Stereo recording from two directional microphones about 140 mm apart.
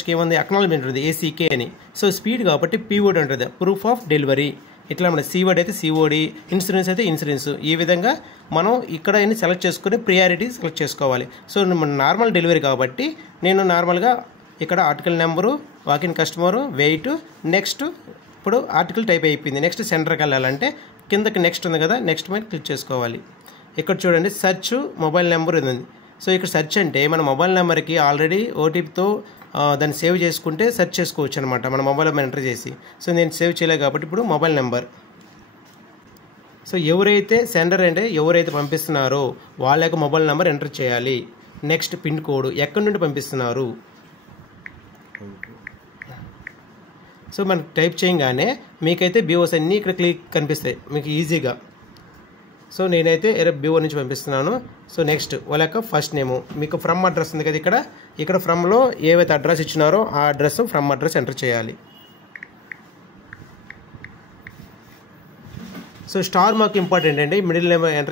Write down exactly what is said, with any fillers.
ఏముంది అక్నాలజ్మెంట్ ఉంటుంది ఏసీకే అని. సో స్పీడ్ కాబట్టి పీఓడి ఉంటుంది, ప్రూఫ్ ఆఫ్ డెలివరీ. ఇట్లా మన సిఓడి అయితే సిఓడి, ఇన్సూరెన్స్ అయితే ఇన్సూరెన్స్. ఈ విధంగా మనం ఇక్కడ అన్ని సెలెక్ట్ చేసుకుని ప్రియారిటీ సెలెక్ట్ చేసుకోవాలి. సో నార్మల్ డెలివరీ కాబట్టి నేను నార్మల్గా ఇక్కడ article number, walk-in customer, wait, next. ఇప్పుడు ఆర్టికల్ టైప్ అయిపోయింది. నెక్స్ట్ సెంటర్కి వెళ్ళాలంటే కిందకి నెక్స్ట్ ఉంది కదా, నెక్స్ట్ మీద క్లిక్ చేసుకోవాలి. ఇక్కడ చూడండి సెర్చ్ మొబైల్ నెంబర్ ఉంది. సో ఇక్కడ సెర్చ్ అంటే మన మొబైల్ నెంబర్కి ఆల్రెడీ ఓటీపీతో దాన్ని సేవ్ చేసుకుంటే సెర్చ్ చేసుకోవచ్చు అనమాట, మన మొబైల్ నెంబర్ ఎంటర్ చేసి. సో నేను సేవ్ చేయలేదు కాబట్టి ఇప్పుడు మొబైల్ నెంబర్. సో ఎవరైతే సెండర్ అంటే ఎవరైతే పంపిస్తున్నారో వాళ్ళ యొక్క మొబైల్ నెంబర్ ఎంటర్ చేయాలి. నెక్స్ట్ పిన్ కోడ్, ఎక్కడి నుండి పంపిస్తున్నారు. సో మనకు టైప్ చేయగానే మీకైతే బీఓస్ అన్నీ ఇక్కడ క్లిక్ కనిపిస్తాయి మీకు ఈజీగా. సో నేనైతే ఎరే బీఓ నుంచి పంపిస్తున్నాను. సో నెక్స్ట్ వాళ్ళ యొక్క ఫస్ట్ నేము, మీకు ఫ్రమ్ అడ్రస్ ఉంది కదా ఇక్కడ, ఇక్కడ ఫ్రమ్లో ఏవైతే అడ్రస్ ఇచ్చినారో ఆ అడ్రస్ ఫ్రమ్ అడ్రస్ ఎంటర్ చేయాలి. సో స్టార్ మార్క్ ఇంపార్టెంట్ అండి, మిడిల్ నేమ్ ఎంటర్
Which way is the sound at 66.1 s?
25° left (ahead or behind).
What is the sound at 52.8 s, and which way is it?
Speech, 35° left (ahead or behind).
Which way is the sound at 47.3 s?
35° left (ahead or behind).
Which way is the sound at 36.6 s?
30° left (ahead or behind).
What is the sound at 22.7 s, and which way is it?
Speech, 40° left (ahead or behind).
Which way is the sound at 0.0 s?
40° left (ahead or behind).